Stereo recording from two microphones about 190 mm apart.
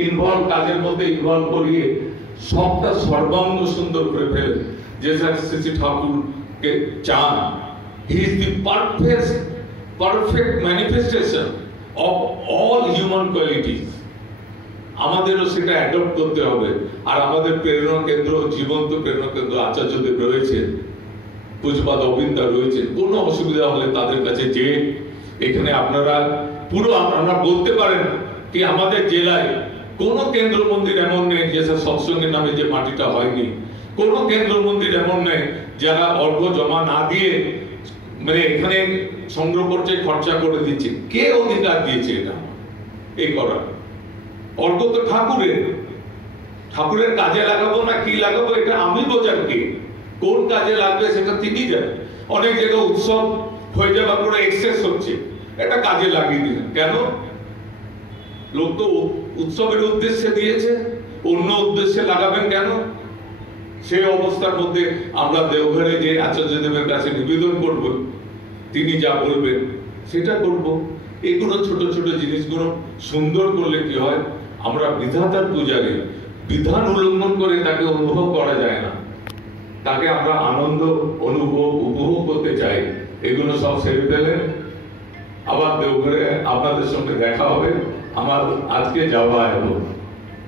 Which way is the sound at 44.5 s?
35° right (ahead or behind).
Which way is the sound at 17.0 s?
35° right (ahead or behind).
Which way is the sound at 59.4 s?
35° right (ahead or behind).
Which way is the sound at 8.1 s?
35° right (ahead or behind).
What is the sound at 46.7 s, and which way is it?
A man's voice, 35° right (ahead or behind).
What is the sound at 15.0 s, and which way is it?
A man's voice, 35° right (ahead or behind).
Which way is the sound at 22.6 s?
30° right (ahead or behind).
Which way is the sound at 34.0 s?
35° right (ahead or behind).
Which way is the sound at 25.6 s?
30° right (ahead or behind).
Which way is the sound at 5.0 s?
30° right (ahead or behind).